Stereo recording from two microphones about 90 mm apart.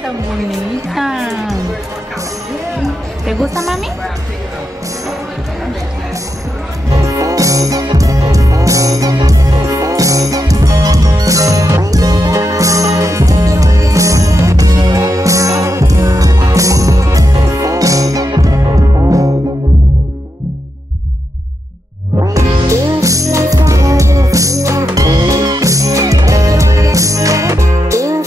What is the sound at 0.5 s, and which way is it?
Music, centre (ahead or behind).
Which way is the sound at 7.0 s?
35° right (ahead or behind).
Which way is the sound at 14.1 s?
35° right (ahead or behind).